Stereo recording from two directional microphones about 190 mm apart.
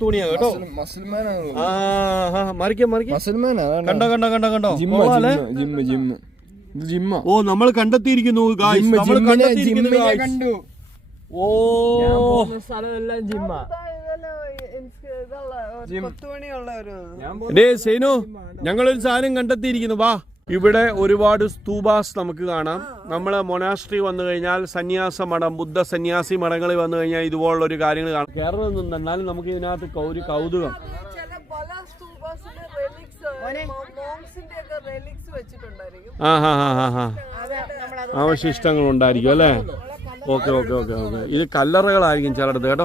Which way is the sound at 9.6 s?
50° right (ahead or behind).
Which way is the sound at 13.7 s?
20° left (ahead or behind).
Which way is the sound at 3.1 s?
50° right (ahead or behind).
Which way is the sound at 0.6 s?
60° right (ahead or behind).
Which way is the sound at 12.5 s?
45° right (ahead or behind).